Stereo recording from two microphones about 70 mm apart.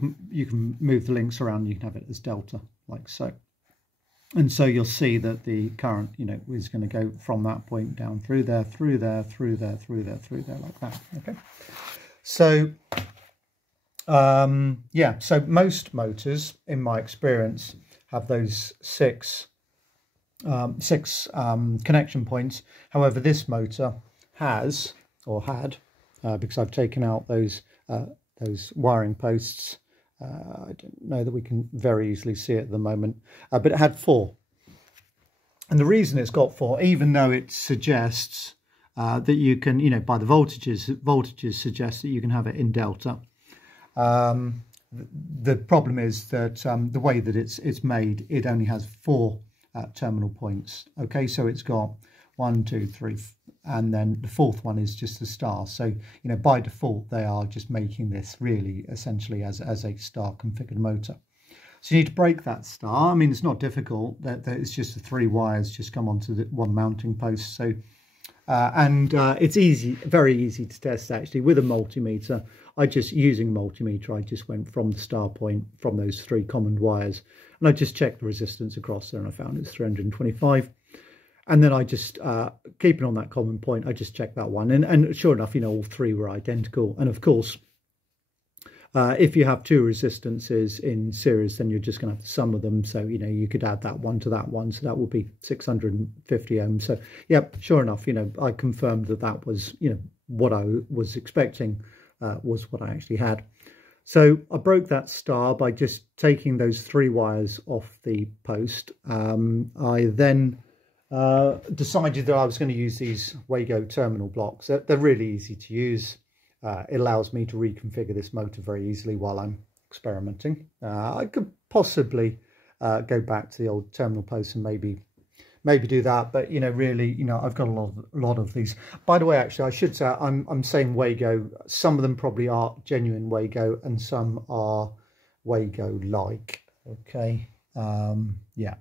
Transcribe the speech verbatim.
you can move the links around. You can have it as delta, like so. And so you'll see that the current, you know, is going to go from that point down through there, through there, through there, through there, through there, like that. Okay. So, um, yeah, so most motors, in my experience, have those six, um, six um, connection points. However, this motor has, or had, uh, because I've taken out those uh, those wiring posts. Uh, I don't know that we can very easily see it at the moment, uh, but it had four. And the reason it's got four, even though it suggests uh, that you can, you know, by the voltages, voltages suggest that you can have it in delta. Um, the problem is that um, the way that it's it's made, it only has four uh, terminal points. Okay, so it's got one, two, three, and then the fourth one is just a star. So, you know, by default, they are just making this really essentially as, as a star configured motor. So you need to break that star. I mean, it's not difficult. That, that it's just the three wires just come onto the one mounting post. So, uh, and uh, it's easy, very easy to test actually with a multimeter. I just, using a multimeter, I just went from the star point, from those three common wires, and I just checked the resistance across there, and I found it's three hundred twenty-five. And then I just, uh, keeping on that common point, I just checked that one. And, and sure enough, you know, all three were identical. And of course, uh, if you have two resistances in series, then you're just going to have the sum of them. So, you know, you could add that one to that one. So that would be six hundred fifty ohms. So, yeah, sure enough, you know, I confirmed that that was, you know, what I was expecting uh, was what I actually had. So I broke that star by just taking those three wires off the post. Um, I then... Uh, decided that I was going to use these Wago terminal blocks. They're, they're really easy to use. Uh, it allows me to reconfigure this motor very easily while I'm experimenting. Uh, I could possibly uh, go back to the old terminal posts and maybe maybe do that, but you know, really, you know, I've got a lot of, a lot of these. By the way, actually, I should say I'm I'm saying Wago. Some of them probably are genuine Wago, and some are Wago-like. Okay. Um, yeah,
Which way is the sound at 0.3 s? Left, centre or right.
Centre.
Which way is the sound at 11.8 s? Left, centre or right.
Right.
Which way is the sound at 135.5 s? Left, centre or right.
Right.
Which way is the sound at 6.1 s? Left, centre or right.
Centre.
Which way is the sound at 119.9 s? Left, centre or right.
Right.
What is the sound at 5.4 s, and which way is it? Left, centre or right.
Speech, right.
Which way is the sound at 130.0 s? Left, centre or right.
Right.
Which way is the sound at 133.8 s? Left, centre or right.
Right.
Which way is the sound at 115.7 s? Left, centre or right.
Right.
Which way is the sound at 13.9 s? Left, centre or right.
Centre.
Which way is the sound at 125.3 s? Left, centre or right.
Right.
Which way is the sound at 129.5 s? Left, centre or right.
Right.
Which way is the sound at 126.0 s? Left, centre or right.
Right.